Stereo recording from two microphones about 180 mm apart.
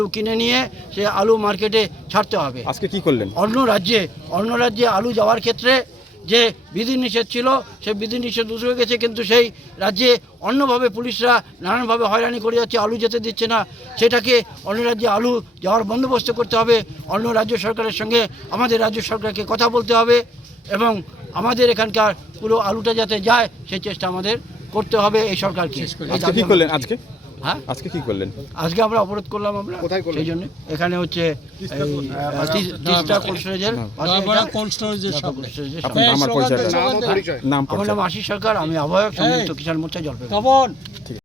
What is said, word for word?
কিনে নিয়ে সে আলু মার্কেটে ছাড়তে হবে। আজকে কি করলেন? অন্য রাজ্যে অন্য রাজ্যে আলু যাওয়ার ক্ষেত্রে যে বিধিনিষেধ ছিল সে বিধিনিষেধ উঠে গেছে, কিন্তু সেই রাজ্যে অন্যভাবে পুলিশরা নানানভাবে হয়রানি করে যাচ্ছে, আলু যেতে দিচ্ছে না। সেটাকে অন্য রাজ্যে আলু যাওয়ার বন্দোবস্ত করতে হবে। অন্য রাজ্য সরকারের সঙ্গে আমাদের রাজ্য সরকারকে কথা বলতে হবে এবং আমাদের এখানকার পুরো আলুটা যাতে যায় সেই চেষ্টা আমাদের করতে হবে এই সরকারকে। আজকে কি করলেন? আজকে হ্যাঁ আজকে কি করলেন? আজকে আমরা অবরোধ করলাম। আমরা সেই জন্য এখানে হচ্ছে আমার নাম আশিস সরকার, আমি আহ্বায়ক সংযুক্ত কিষাণ মোর্চা জলপাইগুড়ি।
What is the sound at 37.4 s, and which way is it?
A man's voice, 20° left (ahead or behind).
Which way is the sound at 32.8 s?
30° left (ahead or behind).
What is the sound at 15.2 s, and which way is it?
Speech, 5° right (ahead or behind).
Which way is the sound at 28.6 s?
10° left (ahead or behind).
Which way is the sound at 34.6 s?
35° left (ahead or behind).